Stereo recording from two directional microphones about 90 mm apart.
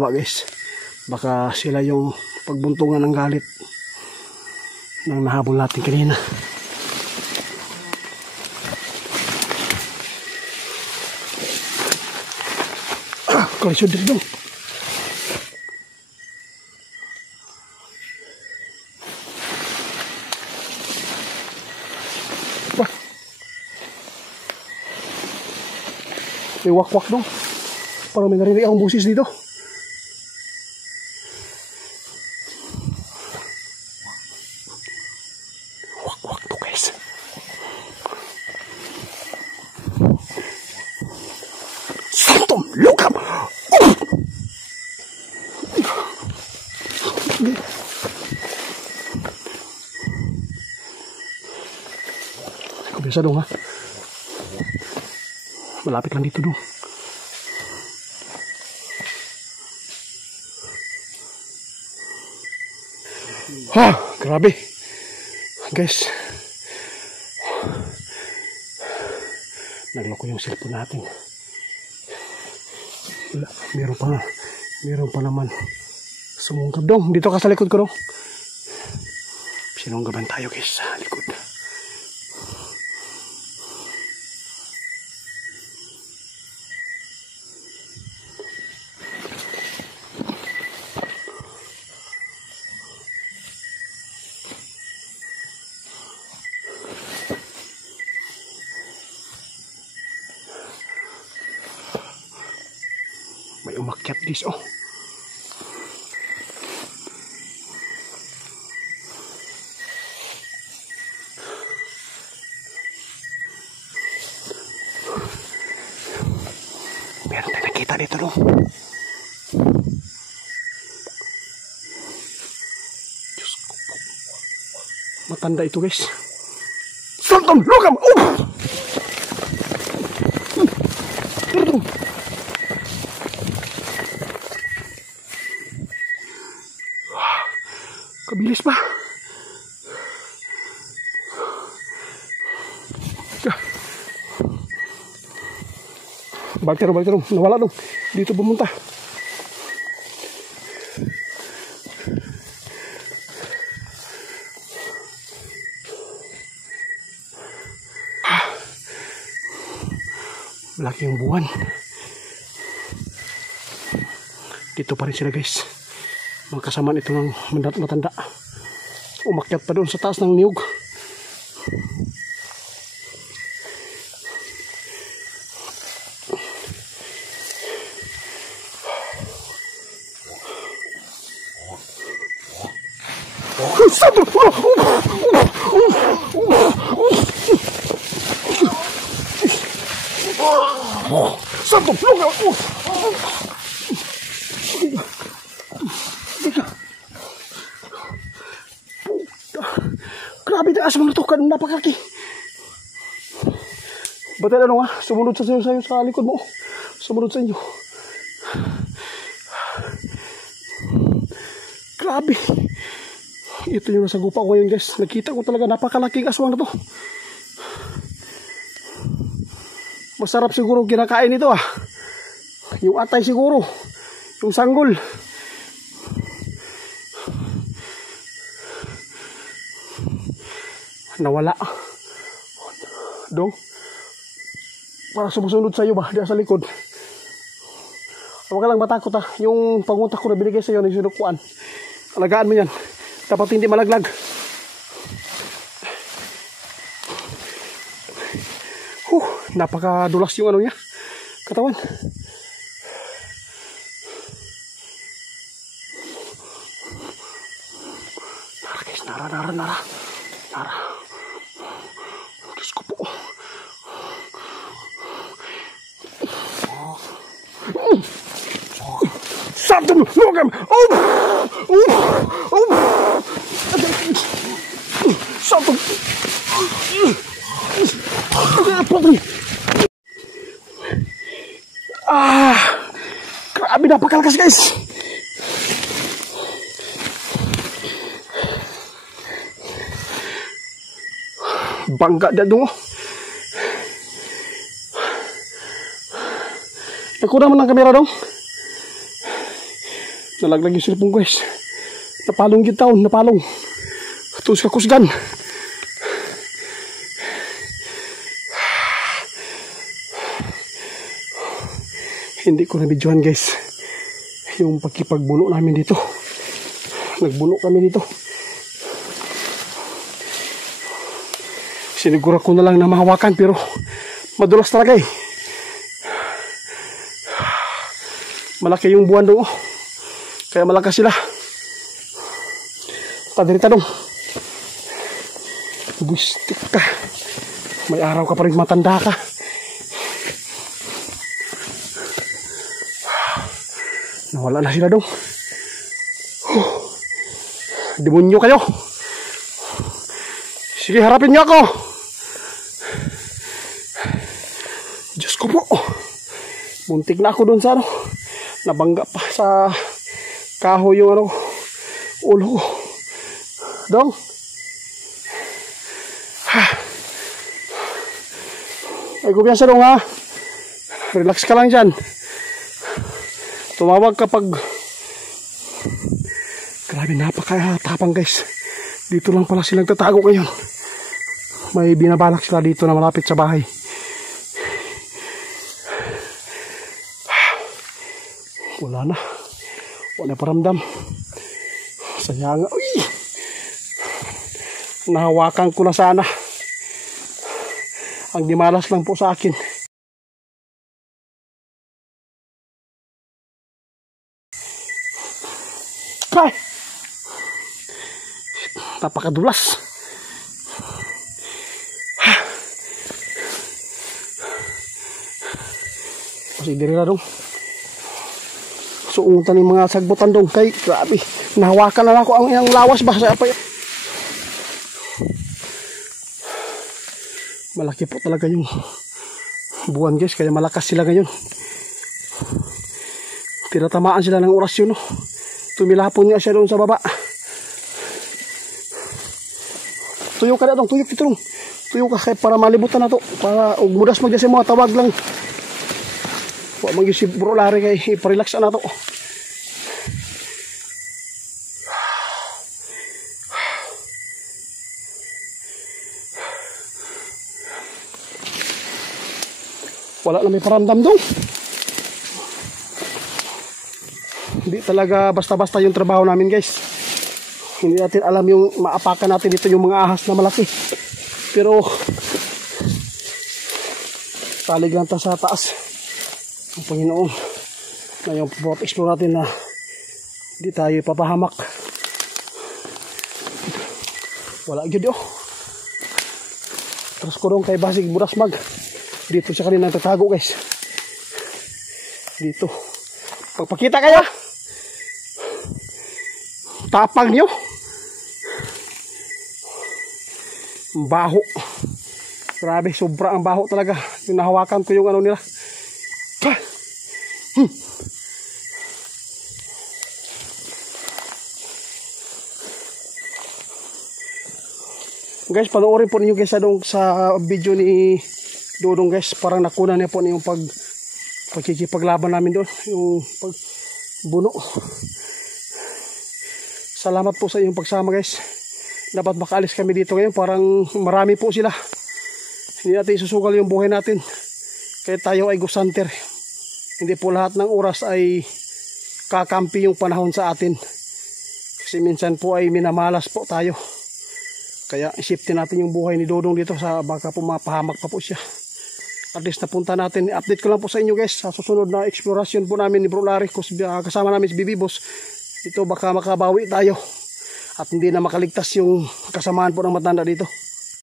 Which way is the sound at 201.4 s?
40° left (ahead or behind).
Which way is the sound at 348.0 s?
20° right (ahead or behind).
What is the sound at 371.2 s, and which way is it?
Speech, centre (ahead or behind).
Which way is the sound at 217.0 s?
Centre (ahead or behind).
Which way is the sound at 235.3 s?
50° left (ahead or behind).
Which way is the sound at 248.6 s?
25° right (ahead or behind).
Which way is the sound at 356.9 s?
20° left (ahead or behind).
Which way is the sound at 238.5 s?
30° left (ahead or behind).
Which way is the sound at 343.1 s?
40° right (ahead or behind).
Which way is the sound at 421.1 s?
60° right (ahead or behind).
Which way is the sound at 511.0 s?
35° right (ahead or behind).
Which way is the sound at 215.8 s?
15° left (ahead or behind).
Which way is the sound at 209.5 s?
15° left (ahead or behind).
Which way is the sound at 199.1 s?
10° left (ahead or behind).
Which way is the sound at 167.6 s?
5° left (ahead or behind).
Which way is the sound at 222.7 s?
40° left (ahead or behind).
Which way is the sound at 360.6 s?
15° right (ahead or behind).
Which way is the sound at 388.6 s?
15° left (ahead or behind).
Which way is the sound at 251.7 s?
40° left (ahead or behind).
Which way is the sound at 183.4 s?
35° right (ahead or behind).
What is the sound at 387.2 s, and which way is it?
Frog, centre (ahead or behind).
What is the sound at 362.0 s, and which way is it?
Dog, 5° right (ahead or behind).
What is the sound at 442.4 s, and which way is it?
Speech, 25° right (ahead or behind).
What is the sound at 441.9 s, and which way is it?
Speech, 45° right (ahead or behind).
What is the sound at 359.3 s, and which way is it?
Speech, 20° right (ahead or behind).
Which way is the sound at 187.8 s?
65° right (ahead or behind).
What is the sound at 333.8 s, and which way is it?
Snake, 65° right (ahead or behind).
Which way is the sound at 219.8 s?
35° left (ahead or behind).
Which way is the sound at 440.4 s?
70° right (ahead or behind).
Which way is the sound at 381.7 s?
35° right (ahead or behind).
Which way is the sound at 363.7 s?
35° right (ahead or behind).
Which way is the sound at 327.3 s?
20° right (ahead or behind).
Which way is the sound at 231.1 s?
20° left (ahead or behind).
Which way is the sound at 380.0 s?
15° right (ahead or behind).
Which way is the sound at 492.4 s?
30° left (ahead or behind).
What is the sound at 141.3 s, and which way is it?
Dog, 40° right (ahead or behind).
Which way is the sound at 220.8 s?
15° left (ahead or behind).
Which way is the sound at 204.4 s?
25° left (ahead or behind).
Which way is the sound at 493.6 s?
20° left (ahead or behind).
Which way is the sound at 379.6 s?
Centre (ahead or behind).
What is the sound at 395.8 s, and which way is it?
Speech, 10° right (ahead or behind).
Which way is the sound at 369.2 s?
40° right (ahead or behind).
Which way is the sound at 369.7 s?
25° right (ahead or behind).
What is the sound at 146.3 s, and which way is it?
Speech, 30° right (ahead or behind).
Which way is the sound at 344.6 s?
20° right (ahead or behind).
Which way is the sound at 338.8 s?
Centre (ahead or behind).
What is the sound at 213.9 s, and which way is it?
Speech, 40° left (ahead or behind).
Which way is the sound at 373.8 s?
10° left (ahead or behind).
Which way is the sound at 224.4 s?
35° left (ahead or behind).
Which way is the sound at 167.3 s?
20° left (ahead or behind).